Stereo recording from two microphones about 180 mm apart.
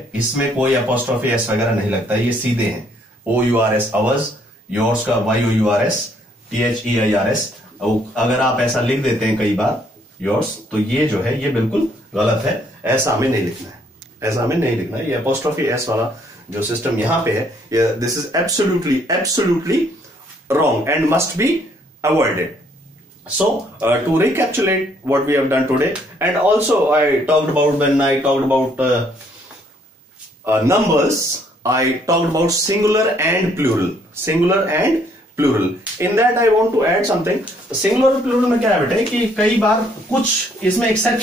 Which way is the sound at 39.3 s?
5° left (ahead or behind).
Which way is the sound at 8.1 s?
Centre (ahead or behind).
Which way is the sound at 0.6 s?
10° right (ahead or behind).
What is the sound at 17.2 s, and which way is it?
Speech, 20° right (ahead or behind).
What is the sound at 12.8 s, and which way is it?
Speech, 15° right (ahead or behind).